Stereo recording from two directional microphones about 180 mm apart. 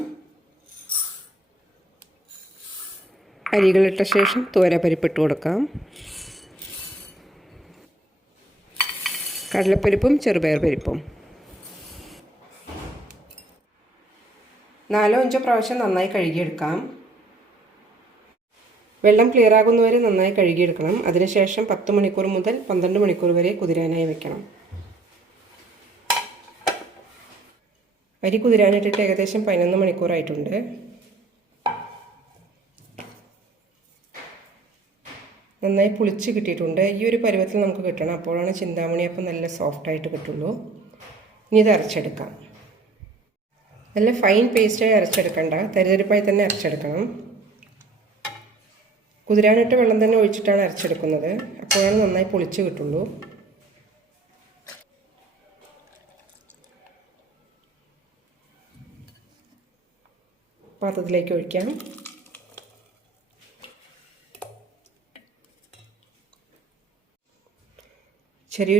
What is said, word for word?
അരികളിട്ട ശേഷം തോരപ്പരിപ്പ് ഇട്ട് കൊടുക്കാം. കടലപ്പരിപ്പും ചെറുപയർ പരിപ്പും നാലോ അഞ്ചോ പ്രാവശ്യം നന്നായി കഴുകിയെടുക്കാം. വെള്ളം ക്ലിയർ ആകുന്നവരെ നന്നായി കഴുകിയെടുക്കണം. അതിനുശേഷം പത്ത് മണിക്കൂർ മുതൽ പന്ത്രണ്ട് മണിക്കൂർ വരെ കുതിരാനായി വെക്കണം. അരി കുതിരാനിട്ടിട്ട് ഏകദേശം പതിനൊന്ന് മണിക്കൂറായിട്ടുണ്ട്. നന്നായി പുളിച്ച് കിട്ടിയിട്ടുണ്ട്. ഈ ഒരു പരുവത്തിൽ നമുക്ക് കിട്ടണം. അപ്പോഴാണ് ചിന്താമണി അപ്പം നല്ല സോഫ്റ്റായിട്ട് കിട്ടുള്ളൂ. ഇനി ഇത് അരച്ചെടുക്കാം. നല്ല ഫൈൻ പേസ്റ്റായി അരച്ചെടുക്കണ്ട, തരിതരിപ്പായി തന്നെ അരച്ചെടുക്കണം. കുതിരാനിട്ട് വെള്ളം തന്നെ ഒഴിച്ചിട്ടാണ് അരച്ചെടുക്കുന്നത്. അപ്പോഴാണ് നന്നായി പൊളിച്ച് കിട്ടുള്ളൂ. പാത്രത്തിലേക്ക് ഒഴിക്കാം. ചെറിയ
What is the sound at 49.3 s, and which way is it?
Speech, 45° right (ahead or behind).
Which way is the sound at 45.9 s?
50° right (ahead or behind).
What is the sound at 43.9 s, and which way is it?
A woman's voice, 45° right (ahead or behind).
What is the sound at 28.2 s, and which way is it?
A woman's voice, 40° right (ahead or behind).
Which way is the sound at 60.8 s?
40° right (ahead or behind).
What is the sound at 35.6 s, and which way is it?
A woman's voice, 50° right (ahead or behind).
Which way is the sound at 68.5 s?
40° right (ahead or behind).